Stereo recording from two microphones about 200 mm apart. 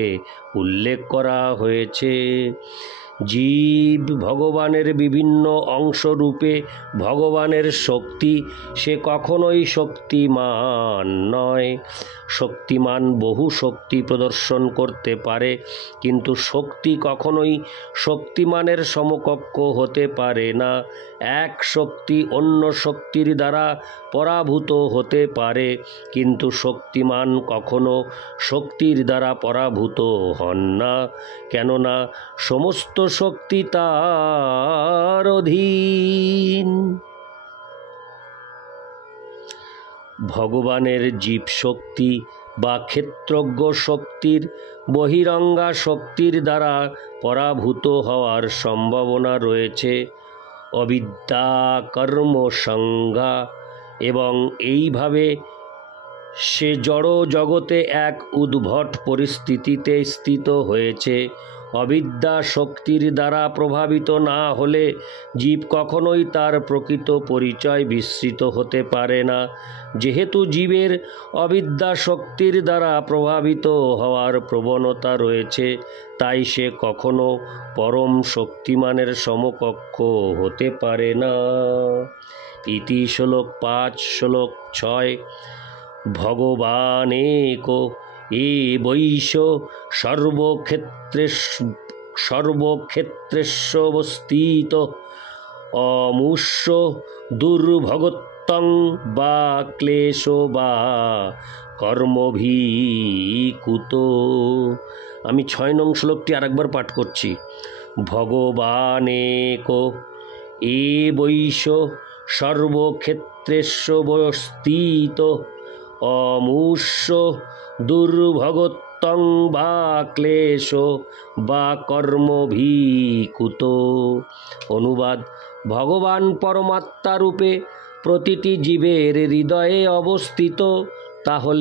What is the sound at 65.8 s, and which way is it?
Speech, 55° right (ahead or behind).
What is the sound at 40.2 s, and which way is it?
Speech, 60° right (ahead or behind).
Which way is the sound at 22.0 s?
55° right (ahead or behind).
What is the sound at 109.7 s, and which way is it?
Speech, 55° right (ahead or behind).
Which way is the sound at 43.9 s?
55° right (ahead or behind).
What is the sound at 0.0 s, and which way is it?
Speech, 60° right (ahead or behind).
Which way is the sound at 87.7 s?
55° right (ahead or behind).